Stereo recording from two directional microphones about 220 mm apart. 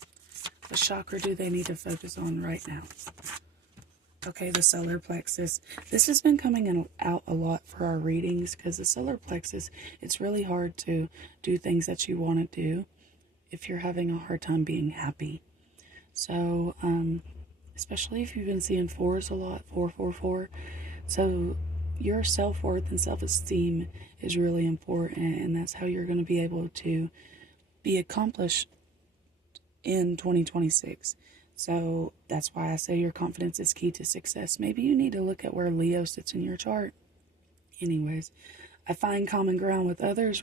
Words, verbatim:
What chakra do they need to focus on right now? Okay, the solar plexus. This has been coming in, out a lot for our readings because the solar plexus, it's really hard to do things that you want to do if you're having a hard time being happy. So, um, especially if you've been seeing fours a lot, four, four, four. So, your self-worth and self-esteem is really important, and that's how you're going to be able to be accomplished in twenty twenty-six. So that's why I say your confidence is key to success. Maybe you need to look at where Leo sits in your chart. Anyways, I find common ground with others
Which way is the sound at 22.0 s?
35° right (ahead or behind).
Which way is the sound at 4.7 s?
50° right (ahead or behind).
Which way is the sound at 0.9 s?
45° right (ahead or behind).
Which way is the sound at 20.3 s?
35° right (ahead or behind).